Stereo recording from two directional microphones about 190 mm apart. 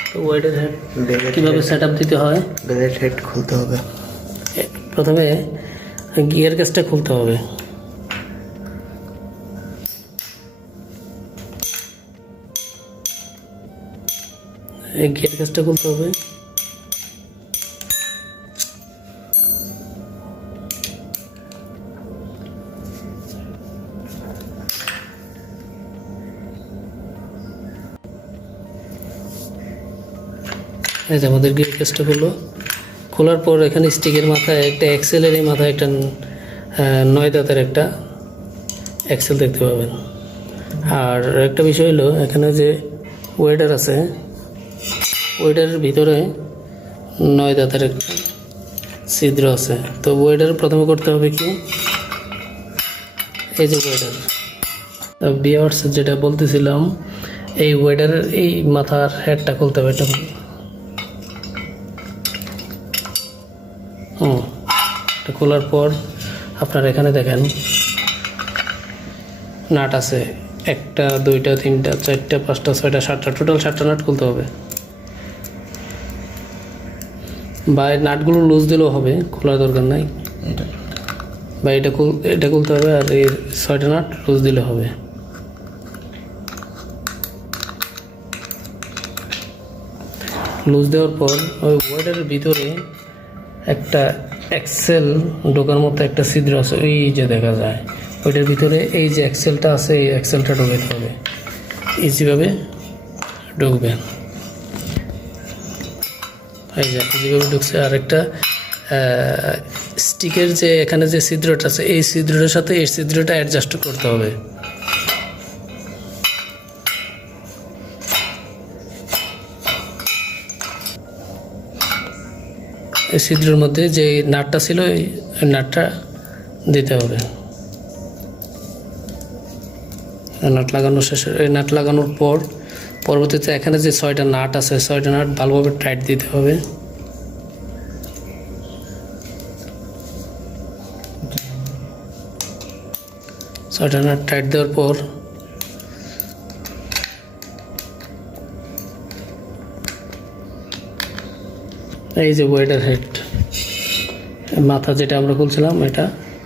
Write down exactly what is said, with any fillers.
তো ওয়েটের হেড কীভাবে সেট আপ দিতে হয়, বেলের হেড খুলতে হবে। প্রথমে গিয়ার কেসটা খুলতে হবে। এই গিয়ার কেসটা খুলতে হবে। এই যে আমাদের গিয়ার কেসটা খুললো। খোলার পর এখানে স্টিকের মাথায় একটা এক্সেলের এই মাথায় একটা নয় দাঁতের একটা এক্সেল দেখতে পাবেন। আর একটা বিষয় হলো এখানে যে ওয়েডার আছে, ওয়েডারের ভিতরে নয় দাঁতের একটা ছিদ্র আছে। তো ওয়েডার প্রথমে করতে হবে কি, এই যে ওয়েডার বিয়ার্স যেটা বলতেছিলাম, এই ওয়েডারের এই মাথার হেডটা খুলতে হবে। এটা হুম এটা খোলার পর আপনার এখানে দেখেন নাট আছে, একটা দুইটা তিনটা চারটা পাঁচটা ছয়টা সাতটা, টোটাল সাতটা নাট খুলতে হবে। বা নাটগুলো লুজ দিলেও হবে, খোলার দরকার নাই। এটা বা এটা খুল এটা খুলতে হবে, আর এই ছয়টা নাট লুজ দিলে হবে। লুজ দেওয়ার পর ওই ওয়েডারের ভিতরে একটা এক্সেল ঢোকার মতো একটা ছিদ্র আছে, ওই যে দেখা যায় ওইটার ভিতরে এই যে এক্সেলটা আছে, এই এক্সেলটা ঢোকাতে হবে। ইজিভাবে ঢুকবেন, এই যে ইজিভাবে ঢুকছে। আর একটা স্টিকের যে এখানে যে ছিদ্রটা আছে, এই ছিদ্রটার সাথে এই ছিদ্রটা অ্যাডজাস্ট করতে হবে। এই ছিদ্রের মধ্যে যে নাটটা ছিল, এই নাটটা দিতে হবে। নাট লাগানো শেষ, এই নাট লাগানোর পর পরবর্তীতে এখানে যে ছয়টা নাট আছে, ছয়টা নাট ভালোভাবে টাইট দিতে হবে। ছয়টা নাট টাইট দেওয়ার পর এই যে ওয়েডার হেড মাথা যেটা আমরা খুলছিলাম, এটা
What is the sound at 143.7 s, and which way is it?
Speech, centre (ahead or behind).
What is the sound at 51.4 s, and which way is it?
Cutlery, centre (ahead or behind).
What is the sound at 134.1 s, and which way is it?
Speech, centre (ahead or behind).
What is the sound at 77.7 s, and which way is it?
Speech, 5° right (ahead or behind).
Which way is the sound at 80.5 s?
10° right (ahead or behind).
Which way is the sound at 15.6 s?
5° left (ahead or behind).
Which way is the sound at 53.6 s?
Centre (ahead or behind).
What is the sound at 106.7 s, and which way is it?
Speech, centre (ahead or behind).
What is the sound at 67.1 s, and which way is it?
Cutlery, 5° right (ahead or behind).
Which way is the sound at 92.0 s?
10° left (ahead or behind).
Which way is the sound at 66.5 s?
10° right (ahead or behind).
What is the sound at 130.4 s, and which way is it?
Speech, centre (ahead or behind).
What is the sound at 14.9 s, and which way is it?
Speech, 10° right (ahead or behind).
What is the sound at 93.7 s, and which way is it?
A woman's voice, 10° left (ahead or behind).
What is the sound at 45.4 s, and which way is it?
Speech, 5° right (ahead or behind).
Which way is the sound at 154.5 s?
10° left (ahead or behind).